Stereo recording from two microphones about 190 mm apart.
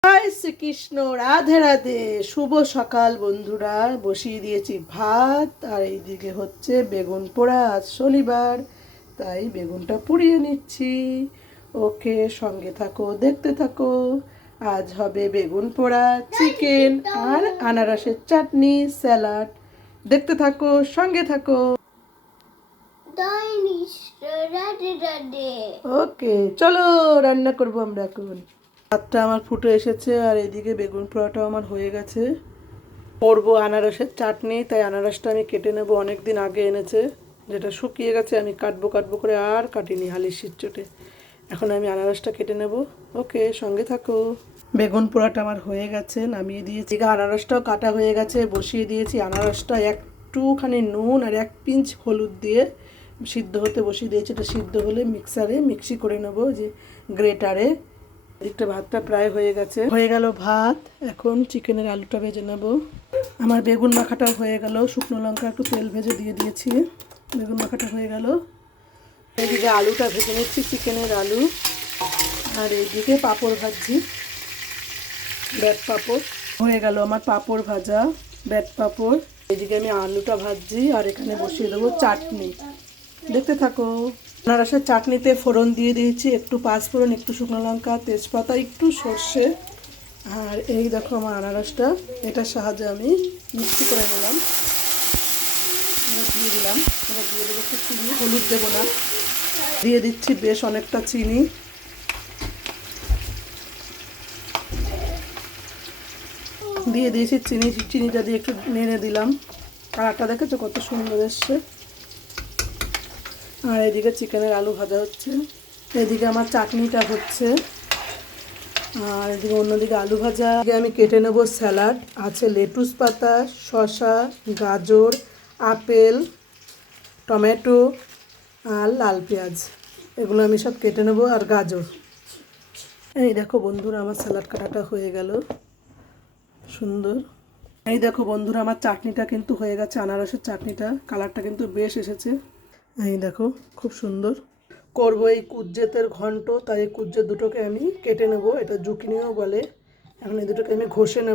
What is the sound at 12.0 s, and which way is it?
A woman's voice, 5° left (ahead or behind).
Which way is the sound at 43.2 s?
Centre (ahead or behind).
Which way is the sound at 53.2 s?
10° left (ahead or behind).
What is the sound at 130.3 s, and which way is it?
Speech, 20° left (ahead or behind).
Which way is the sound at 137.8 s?
15° left (ahead or behind).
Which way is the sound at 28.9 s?
5° left (ahead or behind).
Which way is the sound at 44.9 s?
Centre (ahead or behind).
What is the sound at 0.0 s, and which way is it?
A woman's voice, 5° left (ahead or behind).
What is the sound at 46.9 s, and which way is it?
Speech, 10° left (ahead or behind).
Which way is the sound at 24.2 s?
15° right (ahead or behind).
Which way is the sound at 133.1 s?
15° left (ahead or behind).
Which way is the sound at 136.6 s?
25° left (ahead or behind).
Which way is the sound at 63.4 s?
10° left (ahead or behind).